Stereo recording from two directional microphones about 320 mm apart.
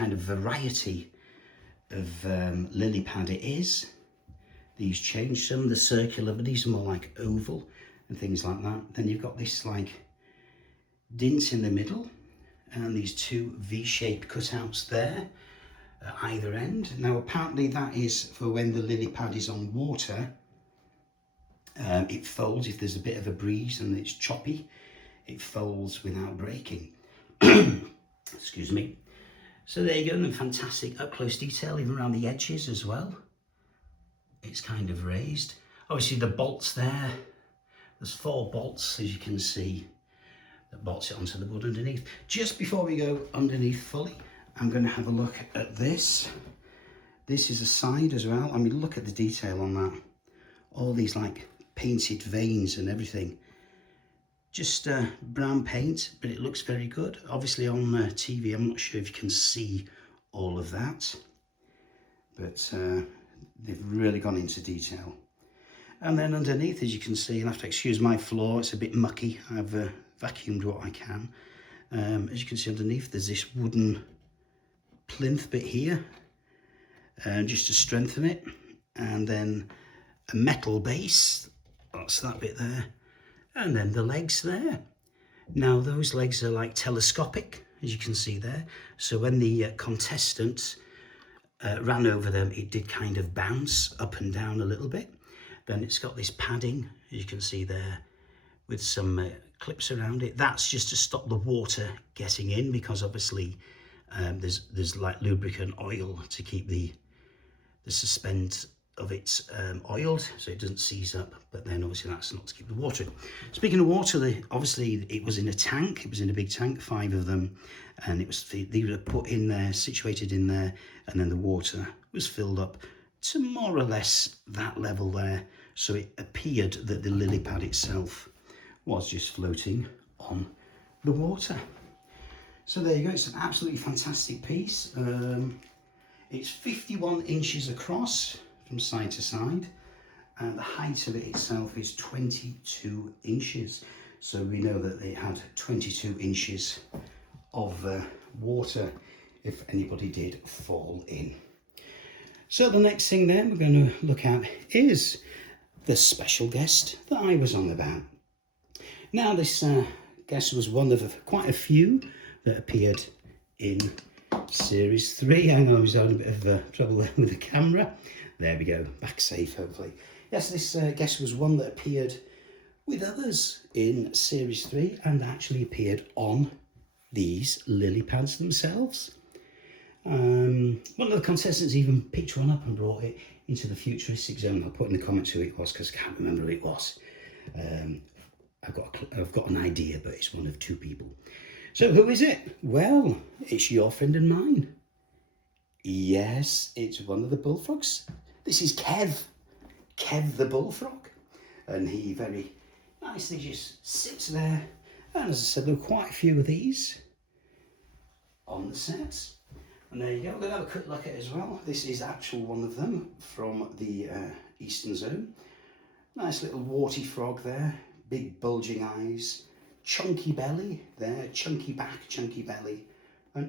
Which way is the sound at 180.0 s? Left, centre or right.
Right.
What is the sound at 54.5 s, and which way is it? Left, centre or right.
Speech, centre.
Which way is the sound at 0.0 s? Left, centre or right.
Centre.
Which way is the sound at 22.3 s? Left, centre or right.
Centre.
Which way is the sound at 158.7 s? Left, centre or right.
Right.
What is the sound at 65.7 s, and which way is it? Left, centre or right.
Speech, centre.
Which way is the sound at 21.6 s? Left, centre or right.
Centre.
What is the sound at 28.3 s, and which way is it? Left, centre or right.
Speech, centre.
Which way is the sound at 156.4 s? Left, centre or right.
Centre.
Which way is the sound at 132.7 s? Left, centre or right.
Centre.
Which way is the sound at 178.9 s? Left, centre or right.
Right.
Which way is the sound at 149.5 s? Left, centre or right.
Centre.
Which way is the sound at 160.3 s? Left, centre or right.
Centre.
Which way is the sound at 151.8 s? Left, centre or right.
Right.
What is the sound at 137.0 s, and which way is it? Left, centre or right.
Speech, centre.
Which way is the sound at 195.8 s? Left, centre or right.
Centre.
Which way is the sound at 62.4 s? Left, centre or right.
Centre.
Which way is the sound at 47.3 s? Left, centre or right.
Centre.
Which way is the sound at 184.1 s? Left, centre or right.
Right.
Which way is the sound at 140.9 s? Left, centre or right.
Centre.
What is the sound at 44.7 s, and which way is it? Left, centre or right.
Speech, centre.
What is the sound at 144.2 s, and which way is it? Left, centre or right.
Speech, centre.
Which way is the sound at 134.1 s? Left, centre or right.
Centre.